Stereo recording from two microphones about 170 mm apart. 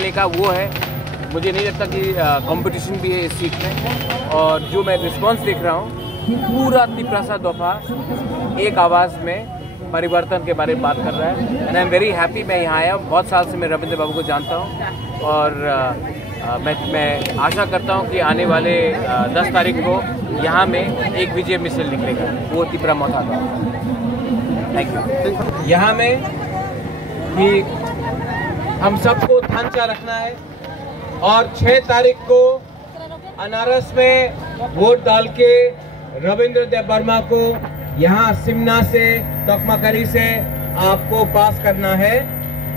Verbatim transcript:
का वो है, मुझे नहीं लगता कि कंपटीशन भी है इस सीट में। और जो मैं रिस्पांस देख रहा हूँ, पूरा तिपरा सा दफा एक आवाज़ में परिवर्तन के बारे में बात कर रहा है। And I am very happy मैं यहाँ आया हूँ। बहुत साल से मैं रविंद्र बाबू को जानता हूँ और आ, मैं मैं आशा करता हूँ कि आने वाले आ, दस तारीख को यहाँ में एक विजय मिसल निकलेगा, वो तिपरा मौथा था। Thank you. यहाँ में कि हम सबको ढांचा रखना है और छह तारीख को अनारस में वोट डाल के रविंद्र देव वर्मा को यहाँ सिमना से, तोकमाकरी से आपको पास करना है।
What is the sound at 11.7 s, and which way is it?
Speech, 10° left (ahead or behind).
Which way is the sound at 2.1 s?
15° left (ahead or behind).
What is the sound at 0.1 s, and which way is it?
Speech, 10° left (ahead or behind).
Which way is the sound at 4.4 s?
15° left (ahead or behind).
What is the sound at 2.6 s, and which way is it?
Speech, 25° left (ahead or behind).